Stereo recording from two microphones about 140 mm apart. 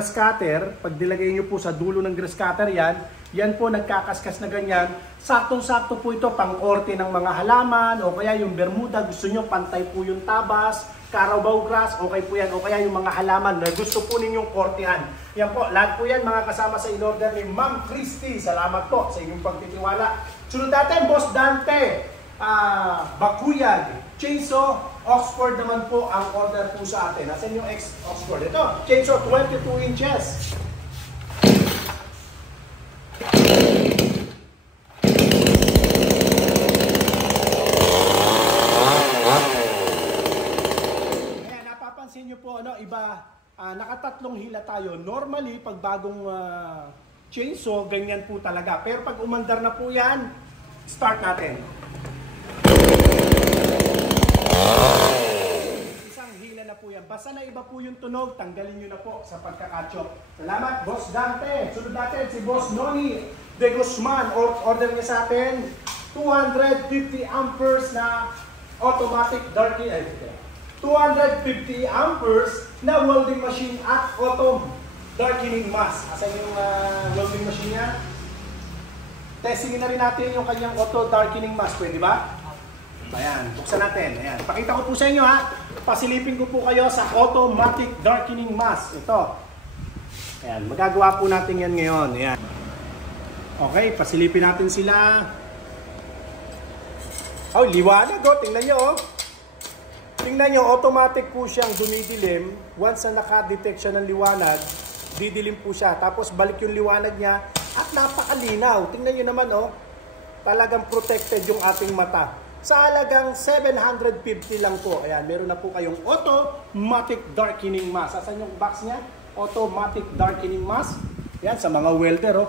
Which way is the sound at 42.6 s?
40° right (ahead or behind).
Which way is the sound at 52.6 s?
5° right (ahead or behind).